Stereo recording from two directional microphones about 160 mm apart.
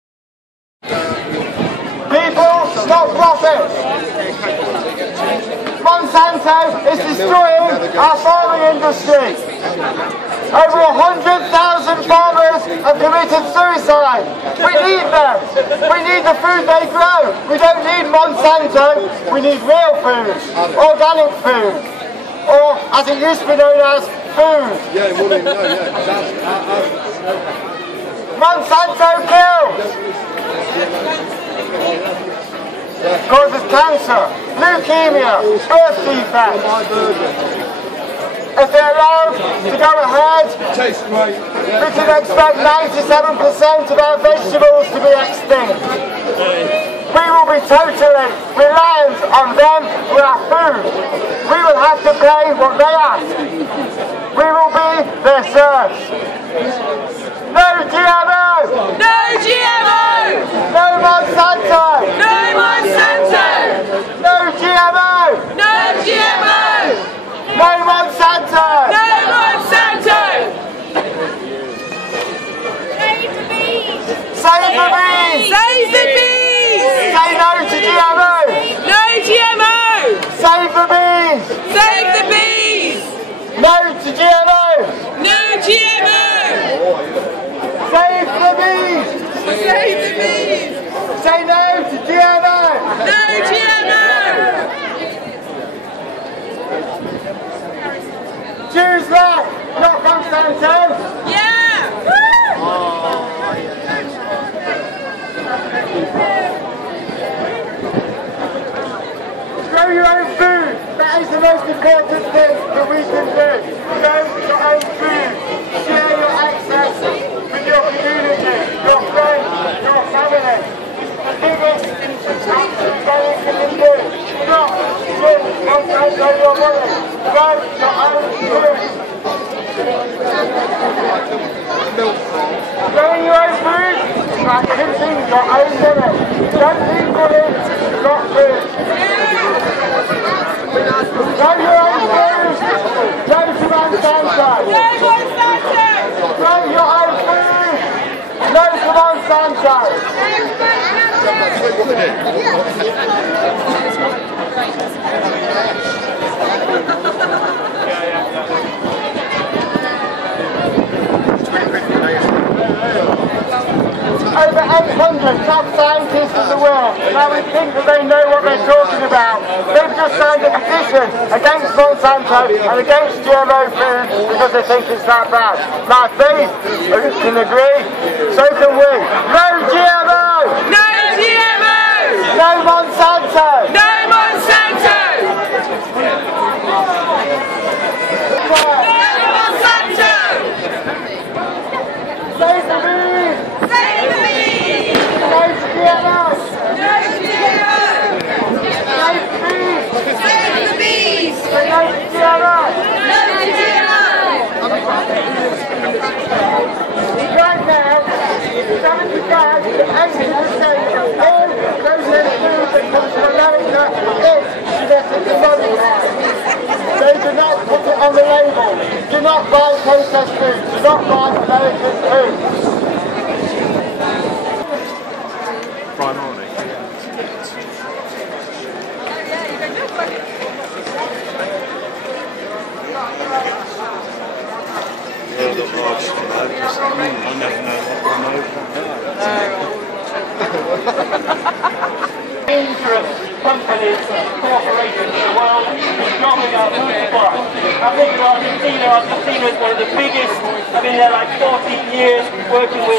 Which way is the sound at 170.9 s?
5° right (ahead or behind).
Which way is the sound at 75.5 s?
15° left (ahead or behind).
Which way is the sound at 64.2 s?
15° right (ahead or behind).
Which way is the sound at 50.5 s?
10° right (ahead or behind).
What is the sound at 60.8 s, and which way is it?
A man's voice, 15° right (ahead or behind).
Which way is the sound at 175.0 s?
10° right (ahead or behind).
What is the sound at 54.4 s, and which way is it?
A man's voice, 10° right (ahead or behind).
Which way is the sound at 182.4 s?
10° right (ahead or behind).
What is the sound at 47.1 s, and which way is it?
A man's voice, 10° left (ahead or behind).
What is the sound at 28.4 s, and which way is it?
A man's voice, 10° left (ahead or behind).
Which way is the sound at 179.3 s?
10° right (ahead or behind).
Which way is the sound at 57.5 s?
10° right (ahead or behind).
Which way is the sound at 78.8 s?
10° left (ahead or behind).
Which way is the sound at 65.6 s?
5° left (ahead or behind).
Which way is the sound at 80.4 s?
20° right (ahead or behind).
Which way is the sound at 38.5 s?
5° left (ahead or behind).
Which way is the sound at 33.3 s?
5° left (ahead or behind).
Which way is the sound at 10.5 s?
5° right (ahead or behind).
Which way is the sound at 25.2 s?
20° left (ahead or behind).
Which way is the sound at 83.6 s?
40° right (ahead or behind).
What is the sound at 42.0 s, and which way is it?
A woman's voice, 5° left (ahead or behind).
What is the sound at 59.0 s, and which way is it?
Crowd, 5° left (ahead or behind).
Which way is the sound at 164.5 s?
25° right (ahead or behind).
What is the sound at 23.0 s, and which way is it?
A man's voice, 5° left (ahead or behind).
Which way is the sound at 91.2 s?
70° right (ahead or behind).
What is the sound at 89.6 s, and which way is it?
Chatter, 60° right (ahead or behind).